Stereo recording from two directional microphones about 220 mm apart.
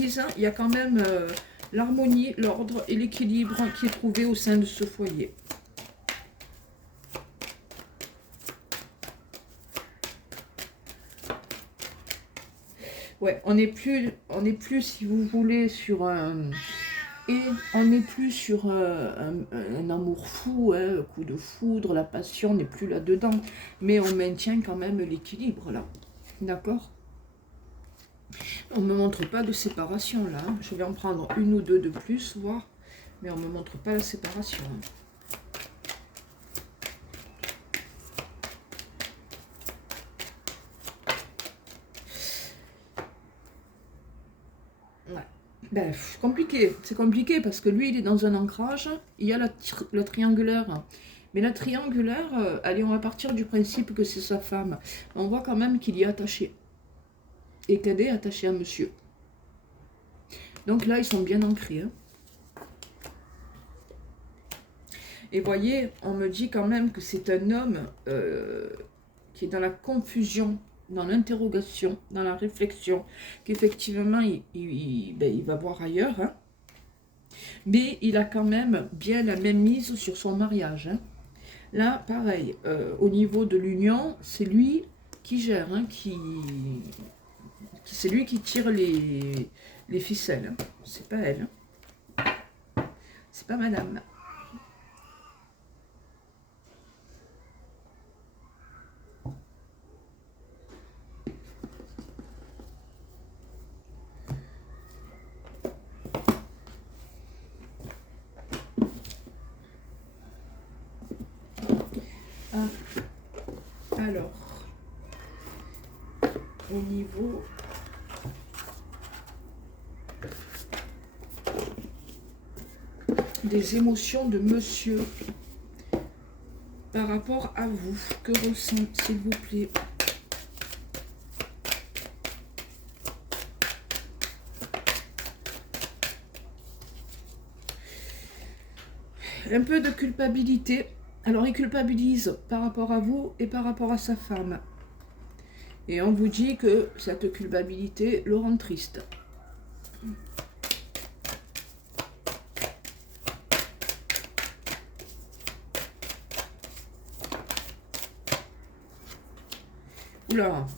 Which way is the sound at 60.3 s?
45° right (ahead or behind).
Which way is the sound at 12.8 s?
50° right (ahead or behind).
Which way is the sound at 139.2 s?
50° right (ahead or behind).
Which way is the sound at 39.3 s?
35° right (ahead or behind).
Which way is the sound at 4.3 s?
55° right (ahead or behind).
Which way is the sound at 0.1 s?
50° right (ahead or behind).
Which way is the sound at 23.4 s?
45° right (ahead or behind).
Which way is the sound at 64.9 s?
50° right (ahead or behind).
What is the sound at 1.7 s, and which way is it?
Speech, 55° right (ahead or behind).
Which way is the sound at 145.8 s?
45° right (ahead or behind).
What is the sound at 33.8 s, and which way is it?
Speech, 50° right (ahead or behind).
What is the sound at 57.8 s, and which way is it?
Speech, 45° right (ahead or behind).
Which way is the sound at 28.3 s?
50° right (ahead or behind).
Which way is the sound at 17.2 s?
40° right (ahead or behind).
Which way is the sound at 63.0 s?
10° right (ahead or behind).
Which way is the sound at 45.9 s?
50° right (ahead or behind).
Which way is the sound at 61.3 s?
40° right (ahead or behind).